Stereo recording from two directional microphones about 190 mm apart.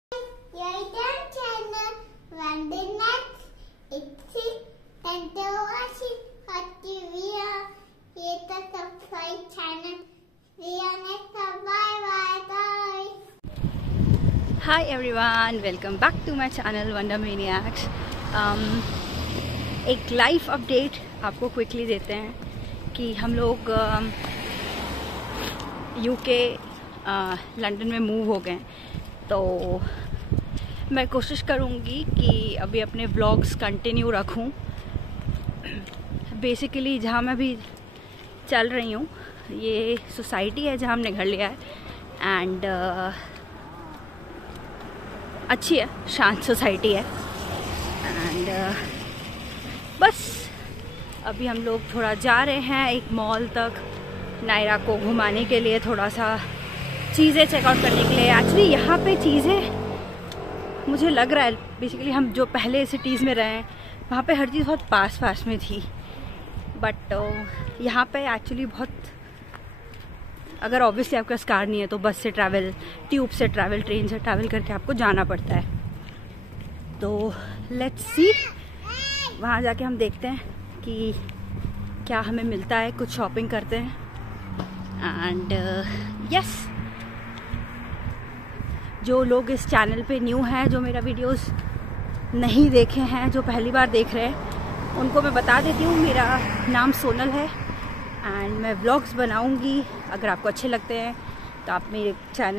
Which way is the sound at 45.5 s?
Centre (ahead or behind).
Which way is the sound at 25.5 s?
5° right (ahead or behind).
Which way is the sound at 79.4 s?
10° right (ahead or behind).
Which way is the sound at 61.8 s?
Centre (ahead or behind).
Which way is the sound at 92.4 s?
Centre (ahead or behind).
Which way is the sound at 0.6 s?
15° left (ahead or behind).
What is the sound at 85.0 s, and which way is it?
Speech, 5° left (ahead or behind).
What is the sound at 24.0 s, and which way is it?
Vehicle, 55° right (ahead or behind).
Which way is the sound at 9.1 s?
15° left (ahead or behind).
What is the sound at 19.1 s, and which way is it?
Vehicle, 40° right (ahead or behind).